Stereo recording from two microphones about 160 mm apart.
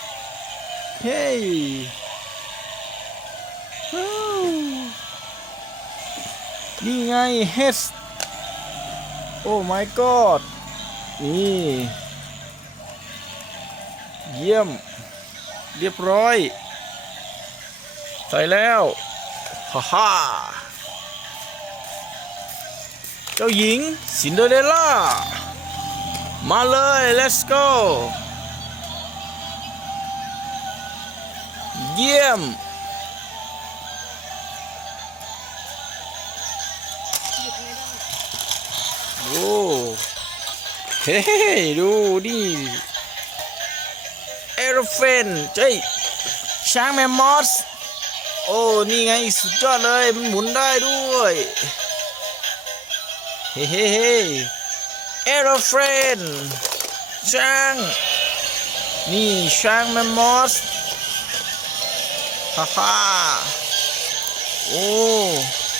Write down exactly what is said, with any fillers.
Hey!นี่ไง เฮส โอ้ my god นี่เยี่ยมเรียบร้อยใส่แล้วฮ่าฮ่าเจ้าหญิงซินเดอเรลล่ามาเลย let's go เยี่ยมโอ้เฮ้ดูดิเอโรเฟนเจ้ยช้างแมมมอสโอ้นี่ไงสุดยอดเลยมันหมุนได้ด้วยเฮ้เฮ้เฮ้เอโรเฟนช้างนี่ช้างแมมมอสฮ่าฮ่าโอ้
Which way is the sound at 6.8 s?
5° left (ahead or behind).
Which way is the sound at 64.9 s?
15° right (ahead or behind).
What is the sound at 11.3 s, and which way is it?
Speech, 10° right (ahead or behind).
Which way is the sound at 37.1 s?
45° left (ahead or behind).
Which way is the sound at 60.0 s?
20° right (ahead or behind).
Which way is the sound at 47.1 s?
20° right (ahead or behind).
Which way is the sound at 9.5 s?
Centre (ahead or behind).